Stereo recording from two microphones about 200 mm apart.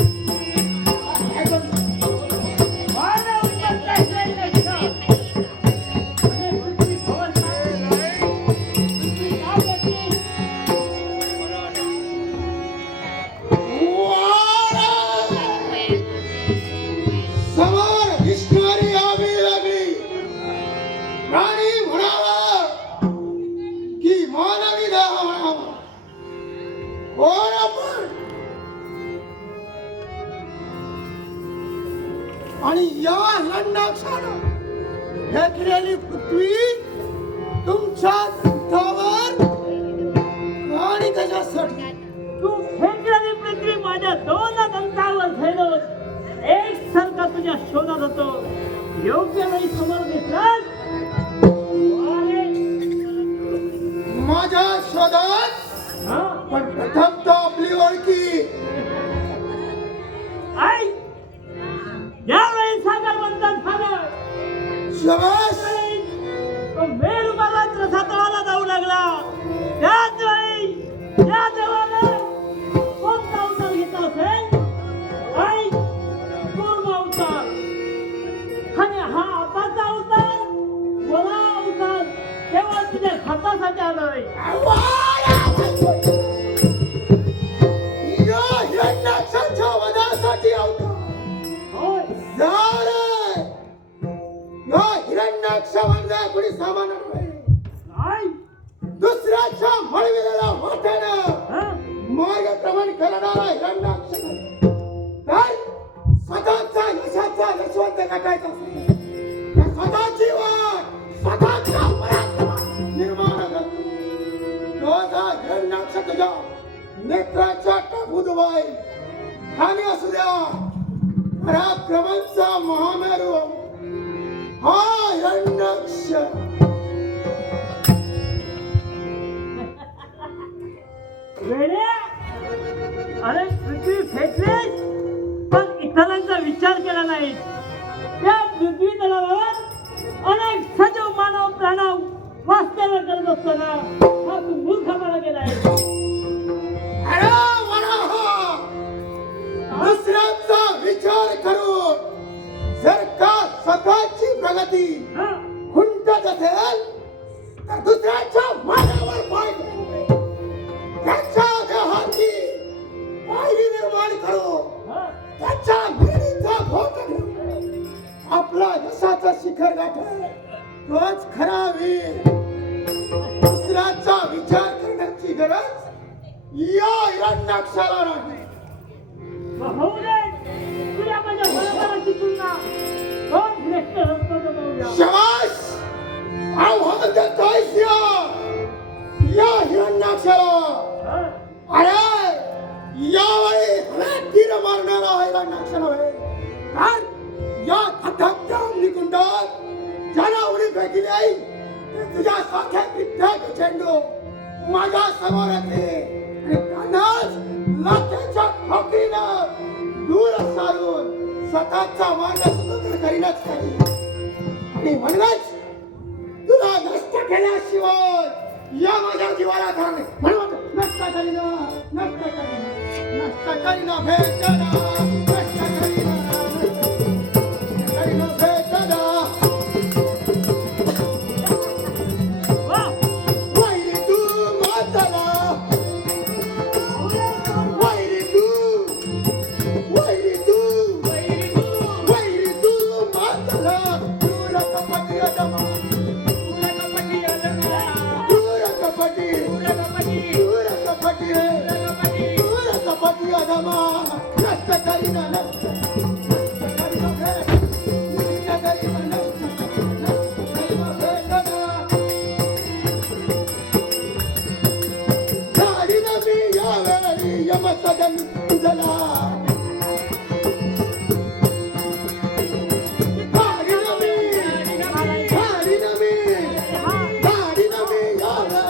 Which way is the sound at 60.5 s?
10° right (ahead or behind).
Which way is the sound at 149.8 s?
10° left (ahead or behind).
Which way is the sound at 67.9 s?
Centre (ahead or behind).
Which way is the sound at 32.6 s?
15° left (ahead or behind).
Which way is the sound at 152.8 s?
15° left (ahead or behind).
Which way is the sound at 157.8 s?
15° left (ahead or behind).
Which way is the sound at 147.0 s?
10° left (ahead or behind).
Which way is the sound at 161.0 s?
15° left (ahead or behind).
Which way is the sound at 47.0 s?
5° right (ahead or behind).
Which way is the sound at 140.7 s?
5° right (ahead or behind).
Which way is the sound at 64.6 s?
15° left (ahead or behind).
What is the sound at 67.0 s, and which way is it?
Music, 5° right (ahead or behind).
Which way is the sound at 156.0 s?
15° left (ahead or behind).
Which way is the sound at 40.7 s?
5° left (ahead or behind).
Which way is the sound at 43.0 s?
5° right (ahead or behind).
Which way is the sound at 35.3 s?
5° left (ahead or behind).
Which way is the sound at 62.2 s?
5° right (ahead or behind).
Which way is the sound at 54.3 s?
10° left (ahead or behind).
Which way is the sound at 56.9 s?
10° left (ahead or behind).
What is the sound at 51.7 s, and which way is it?
Music, 20° left (ahead or behind).